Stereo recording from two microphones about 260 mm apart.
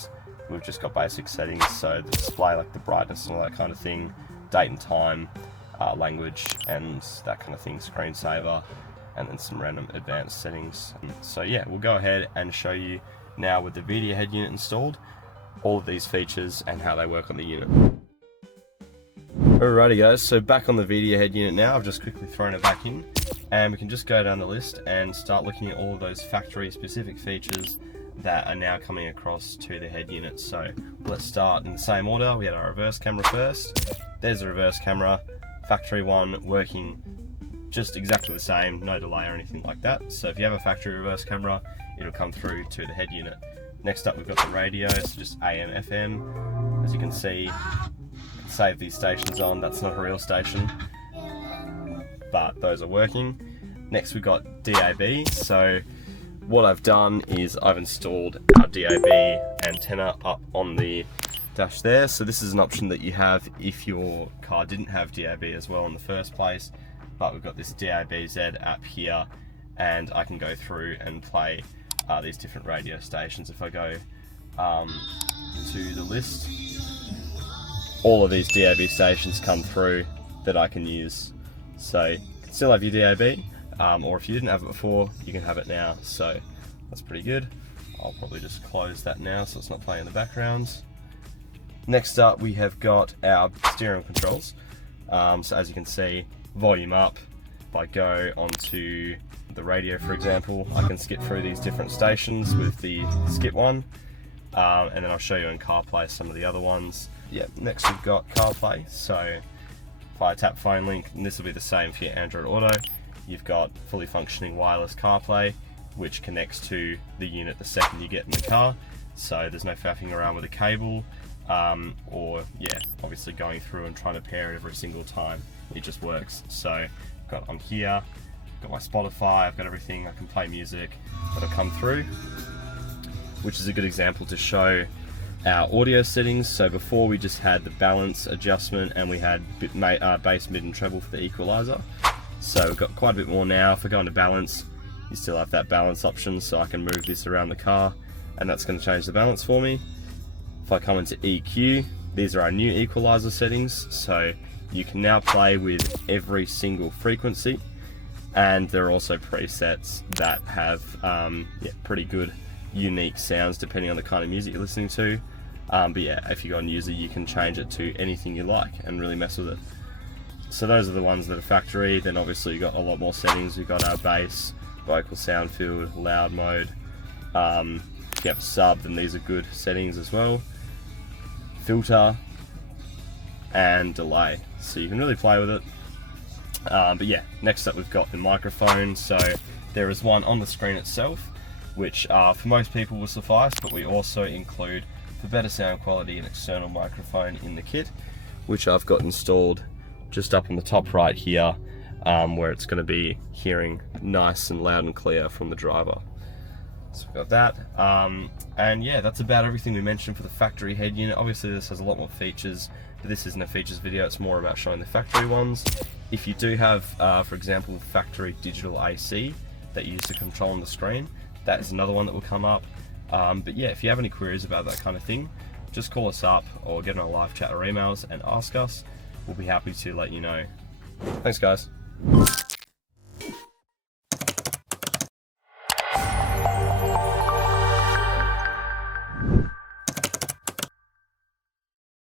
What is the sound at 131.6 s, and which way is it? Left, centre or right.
Speech, left.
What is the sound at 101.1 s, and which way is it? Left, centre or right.
Speech, centre.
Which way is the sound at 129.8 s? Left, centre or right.
Left.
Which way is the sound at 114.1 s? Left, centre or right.
Left.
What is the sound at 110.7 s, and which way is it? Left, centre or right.
Speech, left.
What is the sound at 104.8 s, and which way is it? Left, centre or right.
Speech, left.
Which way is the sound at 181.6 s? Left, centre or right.
Centre.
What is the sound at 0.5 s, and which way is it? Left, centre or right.
Speech, centre.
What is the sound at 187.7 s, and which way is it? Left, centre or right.
Speech, left.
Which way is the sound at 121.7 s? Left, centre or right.
Left.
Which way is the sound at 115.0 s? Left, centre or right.
Left.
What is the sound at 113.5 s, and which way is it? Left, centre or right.
Speech, left.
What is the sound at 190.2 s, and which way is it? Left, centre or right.
Speech, left.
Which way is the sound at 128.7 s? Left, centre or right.
Left.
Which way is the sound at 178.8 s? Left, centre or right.
Centre.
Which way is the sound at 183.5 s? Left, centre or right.
Centre.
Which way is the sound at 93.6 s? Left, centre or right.
Centre.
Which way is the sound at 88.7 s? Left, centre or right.
Left.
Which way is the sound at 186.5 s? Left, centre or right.
Centre.